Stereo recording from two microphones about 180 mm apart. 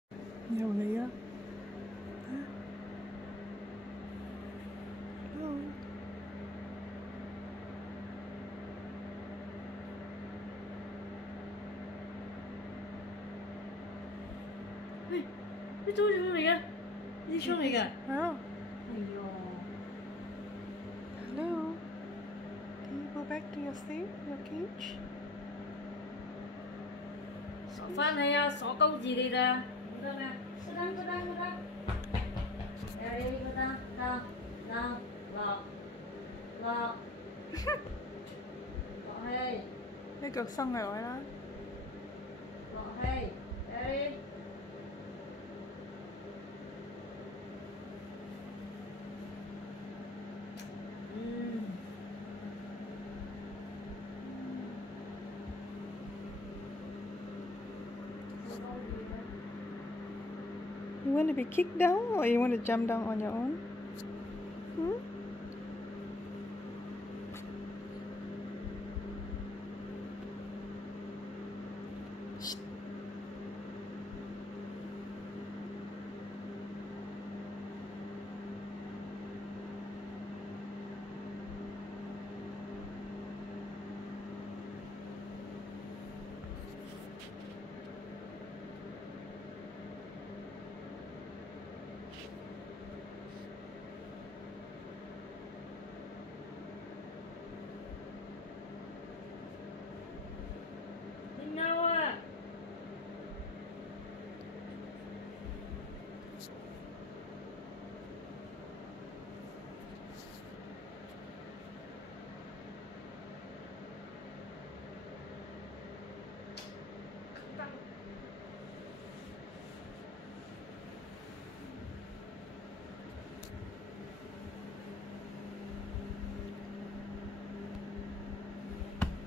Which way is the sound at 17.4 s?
70° left (ahead or behind).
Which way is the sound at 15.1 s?
75° left (ahead or behind).